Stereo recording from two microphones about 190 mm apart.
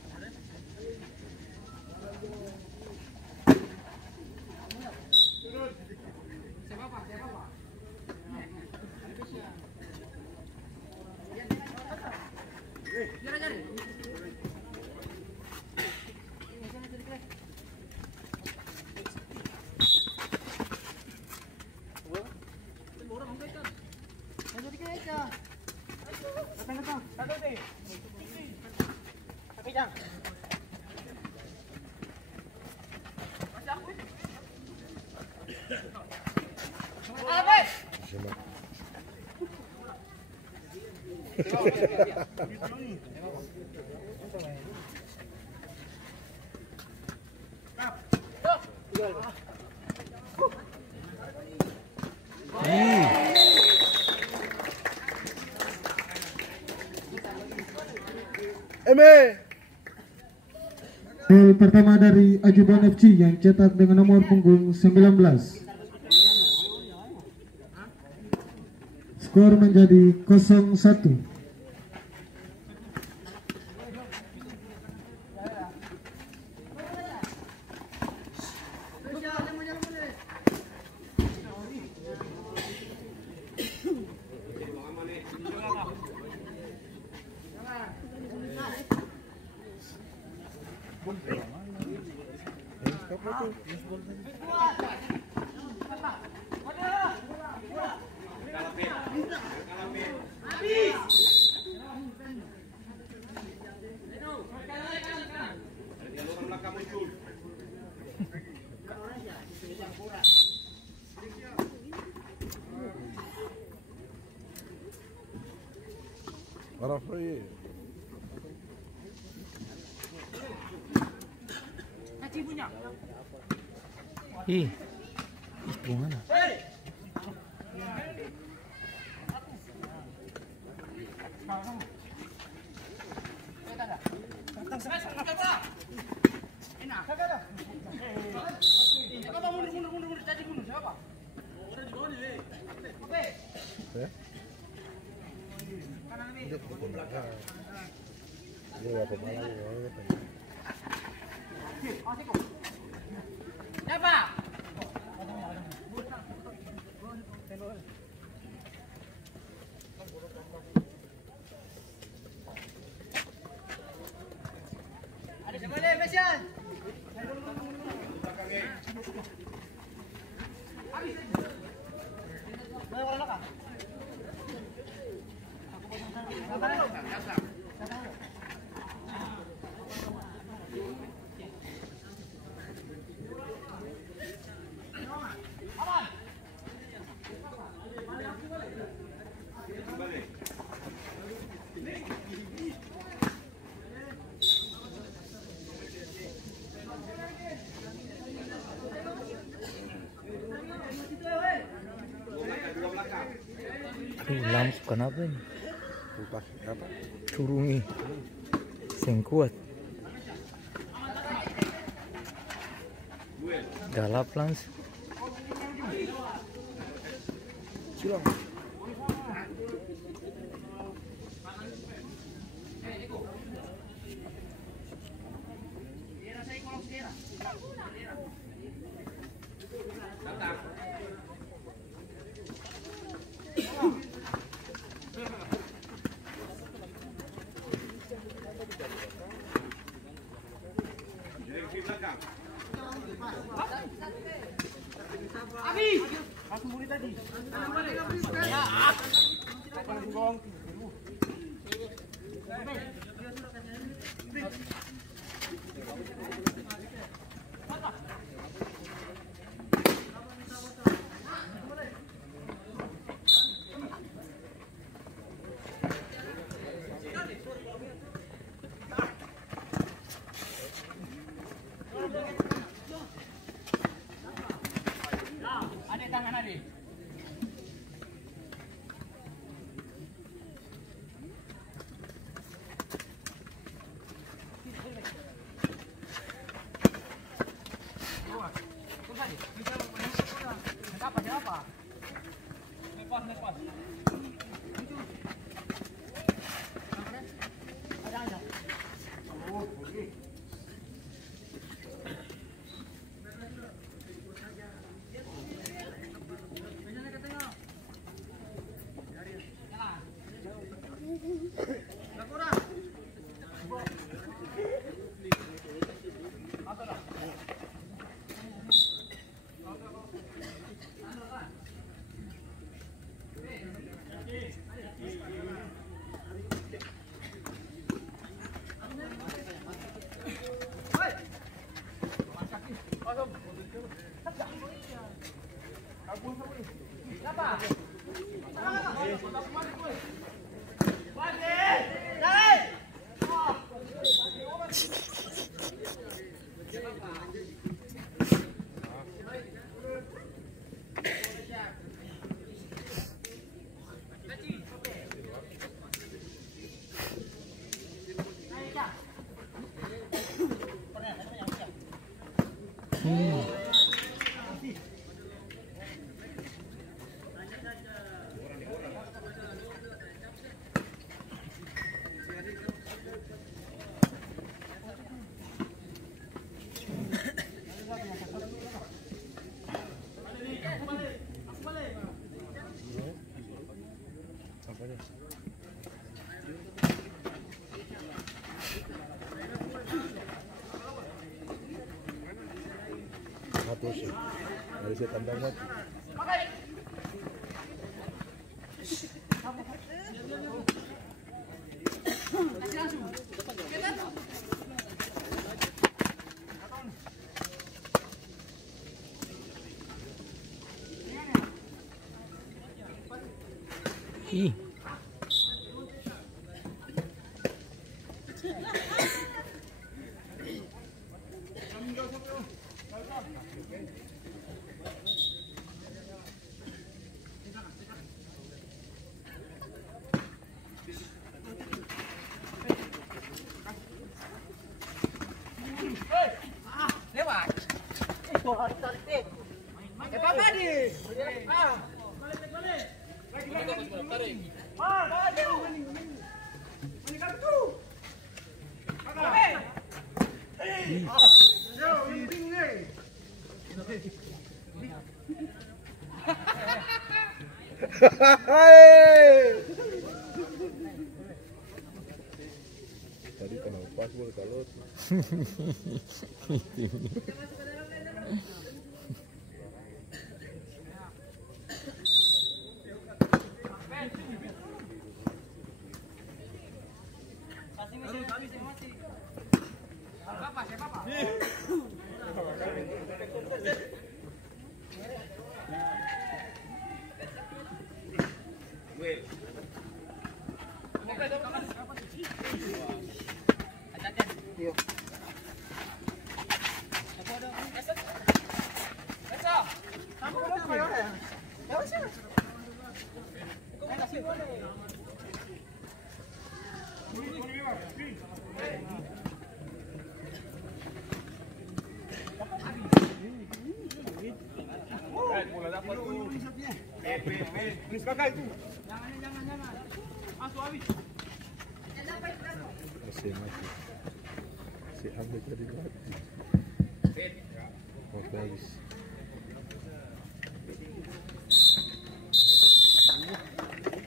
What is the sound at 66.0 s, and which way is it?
Fire alarm, centre (ahead or behind).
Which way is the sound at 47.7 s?
20° right (ahead or behind).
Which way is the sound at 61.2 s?
Centre (ahead or behind).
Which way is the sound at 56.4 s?
65° right (ahead or behind).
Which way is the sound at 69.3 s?
5° left (ahead or behind).